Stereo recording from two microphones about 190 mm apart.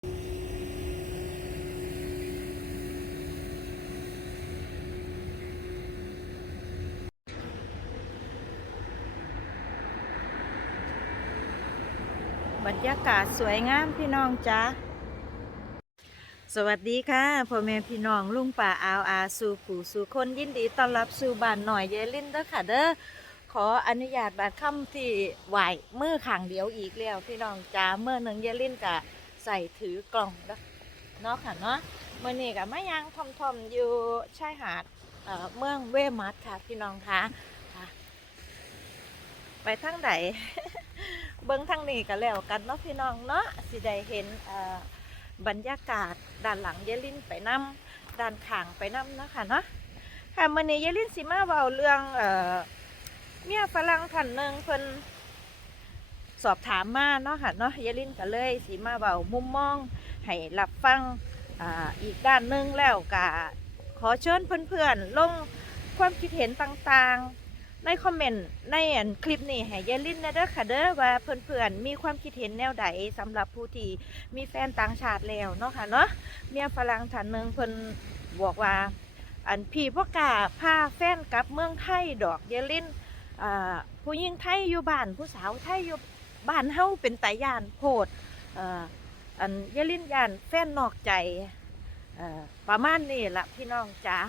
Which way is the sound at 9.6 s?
60° right (ahead or behind).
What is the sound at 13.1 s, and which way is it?
A woman's voice, 5° left (ahead or behind).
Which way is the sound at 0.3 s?
40° right (ahead or behind).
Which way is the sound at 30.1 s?
5° left (ahead or behind).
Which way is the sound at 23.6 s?
Centre (ahead or behind).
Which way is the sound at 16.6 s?
Centre (ahead or behind).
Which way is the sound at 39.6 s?
5° right (ahead or behind).